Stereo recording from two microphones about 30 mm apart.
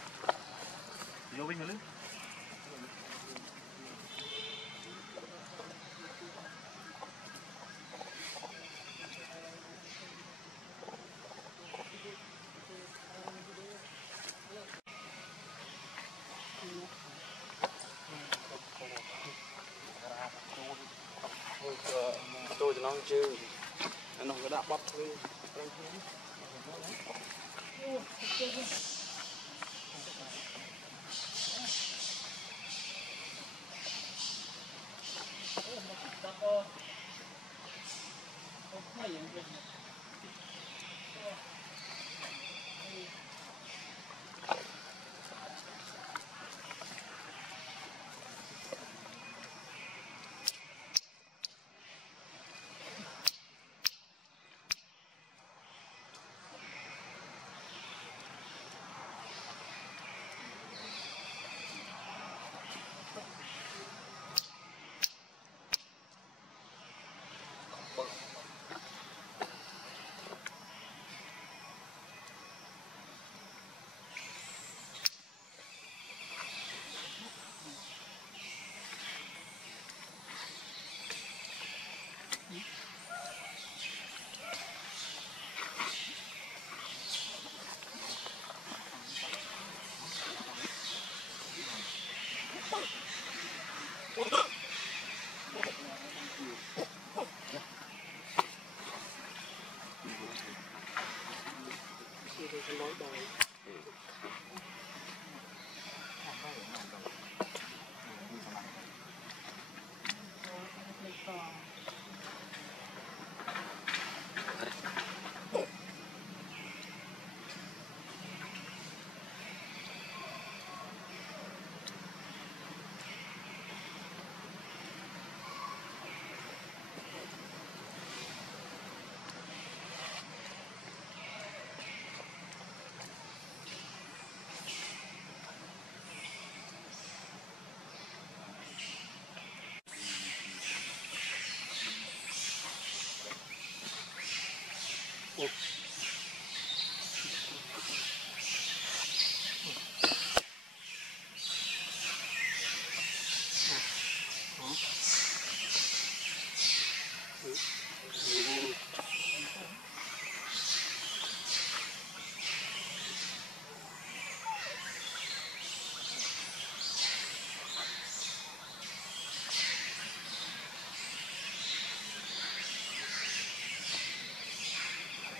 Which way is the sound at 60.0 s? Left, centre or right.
Centre.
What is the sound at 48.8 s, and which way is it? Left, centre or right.
Vehicle, centre.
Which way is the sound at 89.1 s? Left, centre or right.
Centre.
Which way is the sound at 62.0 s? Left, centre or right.
Centre.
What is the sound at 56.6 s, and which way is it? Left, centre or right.
Vehicle, centre.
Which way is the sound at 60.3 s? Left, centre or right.
Centre.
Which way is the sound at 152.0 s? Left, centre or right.
Centre.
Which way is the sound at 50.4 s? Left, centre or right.
Left.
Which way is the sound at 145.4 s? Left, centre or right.
Centre.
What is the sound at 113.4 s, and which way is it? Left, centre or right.
Train, centre.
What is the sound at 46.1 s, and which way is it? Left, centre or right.
Music, right.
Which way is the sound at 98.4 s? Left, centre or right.
Left.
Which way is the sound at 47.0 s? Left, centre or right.
Centre.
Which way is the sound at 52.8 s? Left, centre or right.
Centre.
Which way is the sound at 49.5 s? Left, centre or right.
Centre.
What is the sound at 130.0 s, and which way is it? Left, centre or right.
Vehicle, right.